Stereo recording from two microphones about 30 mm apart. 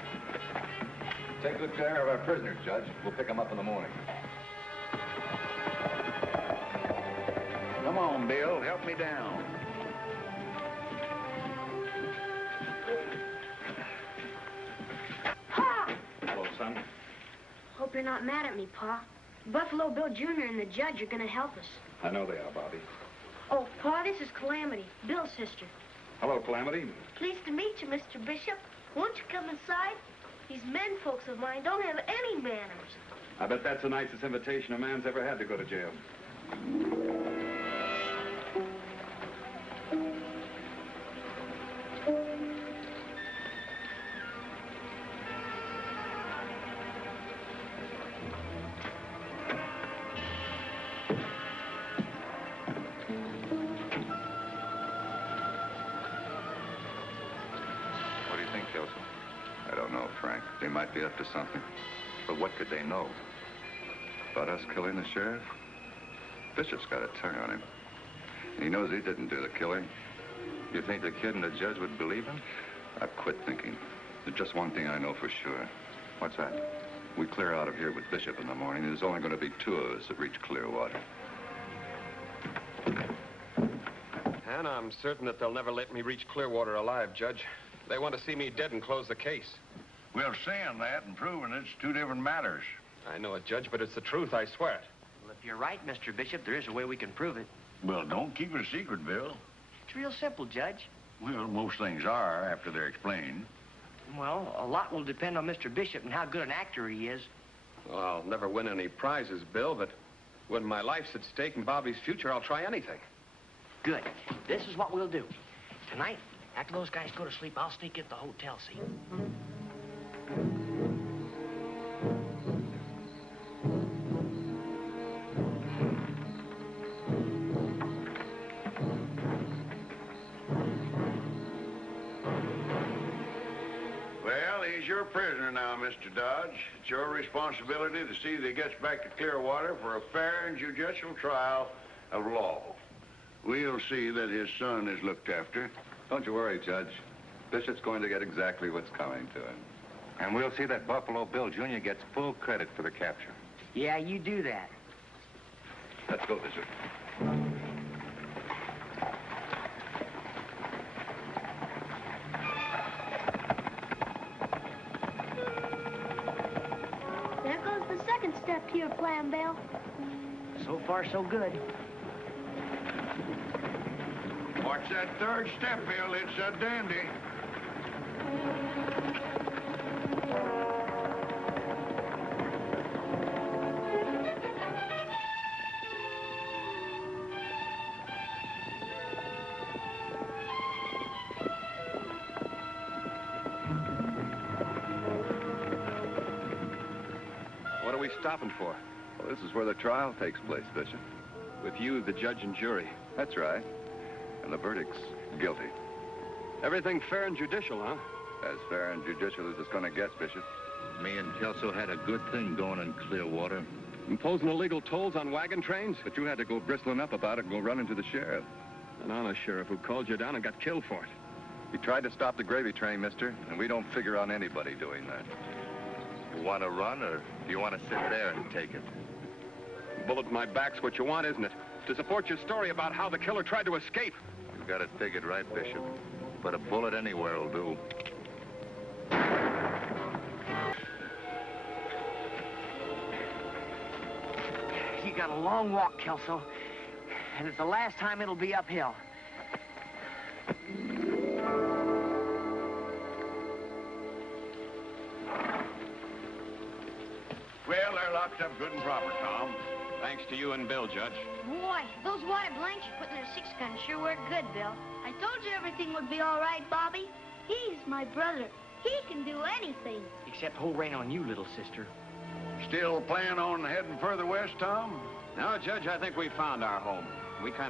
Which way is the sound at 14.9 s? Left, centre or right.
Left.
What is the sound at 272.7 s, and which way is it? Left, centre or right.
A man's voice, left.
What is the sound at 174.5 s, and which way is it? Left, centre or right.
Speech, left.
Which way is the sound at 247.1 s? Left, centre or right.
Left.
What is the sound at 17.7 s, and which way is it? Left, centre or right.
A woman's voice, left.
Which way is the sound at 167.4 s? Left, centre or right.
Left.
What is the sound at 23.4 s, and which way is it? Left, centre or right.
Speech, left.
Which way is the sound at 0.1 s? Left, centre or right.
Left.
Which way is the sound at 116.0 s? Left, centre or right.
Left.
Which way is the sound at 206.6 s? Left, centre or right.
Left.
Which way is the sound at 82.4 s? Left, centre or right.
Left.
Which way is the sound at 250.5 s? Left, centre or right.
Left.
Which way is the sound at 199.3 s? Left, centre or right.
Left.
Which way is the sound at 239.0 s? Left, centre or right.
Left.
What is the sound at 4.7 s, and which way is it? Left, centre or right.
Music, left.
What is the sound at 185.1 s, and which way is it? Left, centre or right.
Music, left.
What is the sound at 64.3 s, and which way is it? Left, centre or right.
Speech, left.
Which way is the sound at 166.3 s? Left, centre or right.
Left.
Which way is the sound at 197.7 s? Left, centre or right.
Left.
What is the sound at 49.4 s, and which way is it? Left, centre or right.
Music, left.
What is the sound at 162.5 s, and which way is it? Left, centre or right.
Music, left.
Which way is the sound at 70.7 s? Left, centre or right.
Left.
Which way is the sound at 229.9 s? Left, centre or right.
Left.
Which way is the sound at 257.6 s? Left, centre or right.
Left.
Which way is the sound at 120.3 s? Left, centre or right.
Left.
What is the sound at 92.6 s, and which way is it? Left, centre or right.
Speech, left.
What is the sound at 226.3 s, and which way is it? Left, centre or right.
Speech, left.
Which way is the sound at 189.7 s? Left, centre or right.
Left.